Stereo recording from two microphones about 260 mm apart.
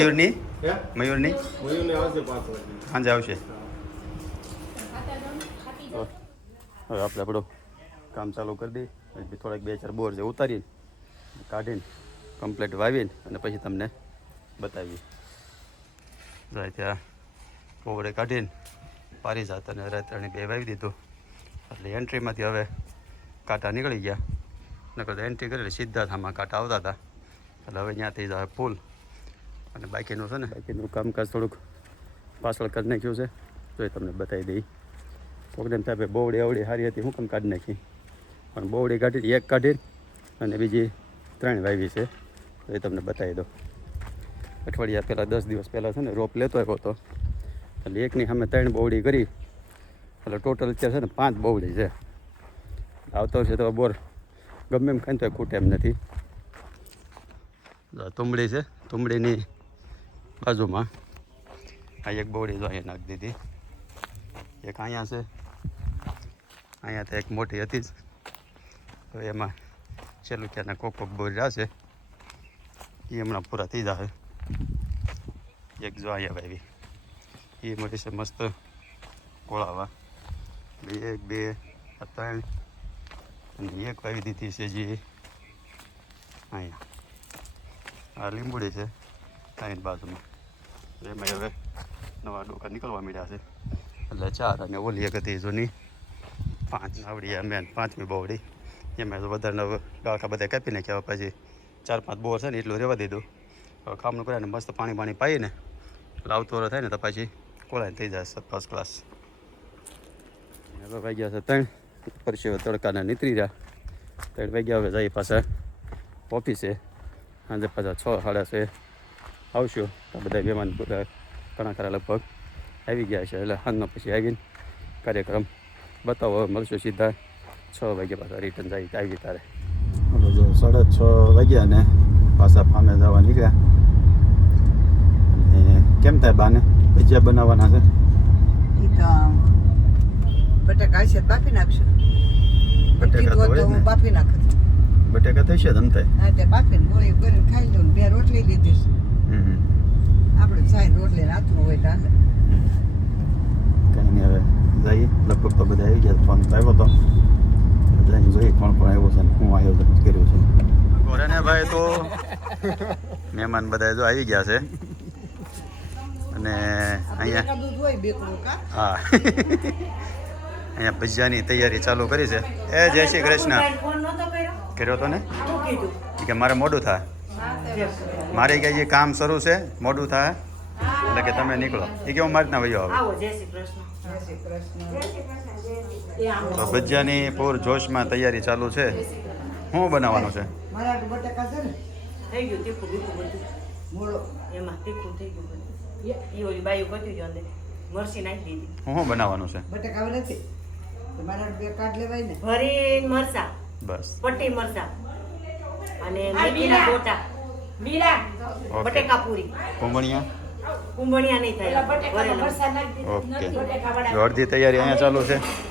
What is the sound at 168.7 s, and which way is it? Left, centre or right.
Speech, centre.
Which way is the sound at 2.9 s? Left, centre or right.
Centre.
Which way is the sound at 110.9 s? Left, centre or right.
Centre.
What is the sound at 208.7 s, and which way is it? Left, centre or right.
A woman's voice, centre.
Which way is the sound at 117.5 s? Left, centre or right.
Centre.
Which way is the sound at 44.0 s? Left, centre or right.
Centre.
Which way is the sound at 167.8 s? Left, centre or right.
Left.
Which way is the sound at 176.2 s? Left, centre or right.
Centre.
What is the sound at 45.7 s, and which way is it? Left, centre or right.
Speech, centre.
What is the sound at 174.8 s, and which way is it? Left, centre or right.
A man's voice, centre.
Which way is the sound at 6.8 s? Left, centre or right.
Centre.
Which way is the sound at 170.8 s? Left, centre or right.
Centre.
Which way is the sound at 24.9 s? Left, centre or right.
Centre.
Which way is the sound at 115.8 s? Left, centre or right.
Centre.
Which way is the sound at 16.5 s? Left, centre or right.
Centre.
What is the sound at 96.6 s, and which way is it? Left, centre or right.
A man's voice, centre.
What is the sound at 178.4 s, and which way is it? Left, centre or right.
A man's voice, centre.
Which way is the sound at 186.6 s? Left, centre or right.
Centre.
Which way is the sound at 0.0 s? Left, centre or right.
Centre.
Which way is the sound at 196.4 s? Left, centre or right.
Centre.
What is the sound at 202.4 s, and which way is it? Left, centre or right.
A woman's voice, centre.